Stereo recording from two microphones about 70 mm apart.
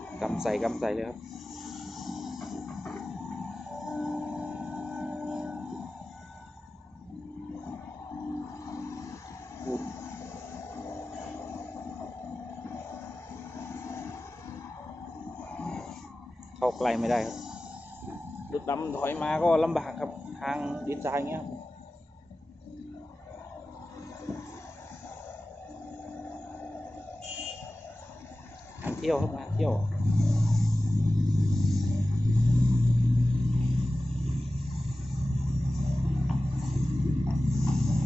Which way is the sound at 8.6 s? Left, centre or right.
Left.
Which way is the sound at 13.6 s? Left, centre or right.
Left.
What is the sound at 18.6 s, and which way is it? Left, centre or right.
Speech, left.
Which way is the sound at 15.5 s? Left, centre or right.
Centre.